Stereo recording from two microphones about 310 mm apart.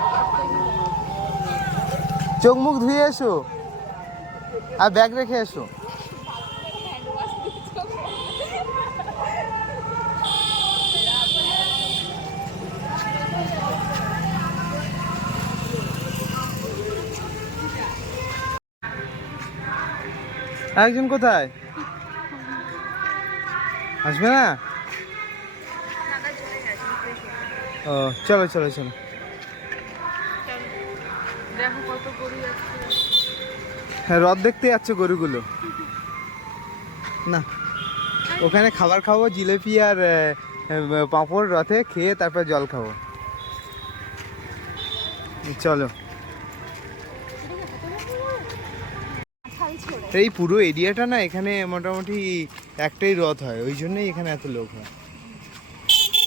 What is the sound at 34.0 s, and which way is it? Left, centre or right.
Speech, centre.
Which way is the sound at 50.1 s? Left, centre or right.
Centre.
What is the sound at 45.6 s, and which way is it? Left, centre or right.
Speech, centre.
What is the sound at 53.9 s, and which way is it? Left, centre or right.
Speech, centre.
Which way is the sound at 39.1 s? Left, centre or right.
Left.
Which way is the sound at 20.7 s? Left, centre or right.
Centre.